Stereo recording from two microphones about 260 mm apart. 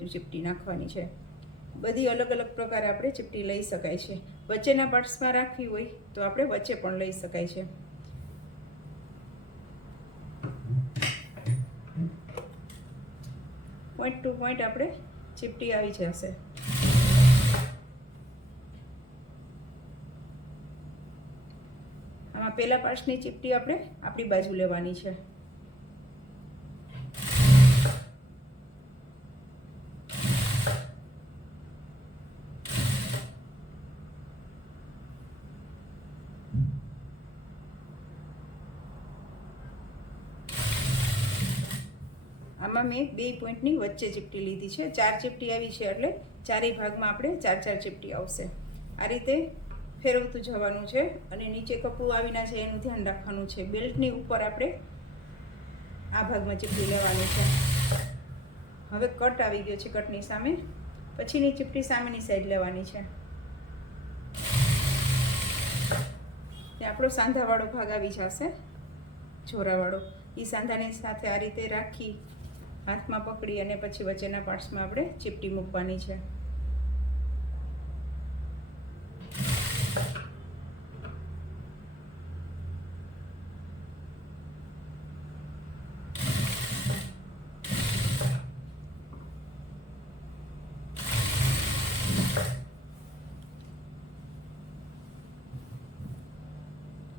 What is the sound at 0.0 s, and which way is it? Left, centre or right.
A woman's voice, left.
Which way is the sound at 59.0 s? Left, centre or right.
Centre.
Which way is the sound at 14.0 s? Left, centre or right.
Left.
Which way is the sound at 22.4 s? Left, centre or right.
Left.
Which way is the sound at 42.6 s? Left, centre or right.
Centre.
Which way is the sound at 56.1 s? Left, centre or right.
Left.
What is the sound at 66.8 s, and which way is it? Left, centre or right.
A woman's voice, left.